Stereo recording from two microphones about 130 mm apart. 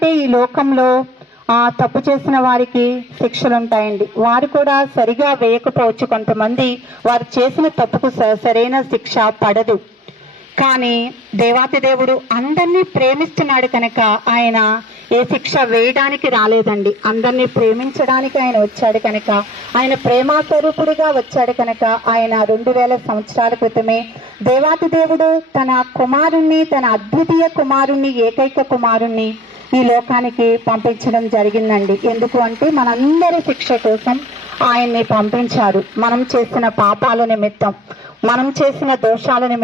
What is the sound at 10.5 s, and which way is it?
A woman's voice, 60° right (ahead or behind).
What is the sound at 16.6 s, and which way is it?
Speech, 35° right (ahead or behind).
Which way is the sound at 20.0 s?
30° right (ahead or behind).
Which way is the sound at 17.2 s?
55° right (ahead or behind).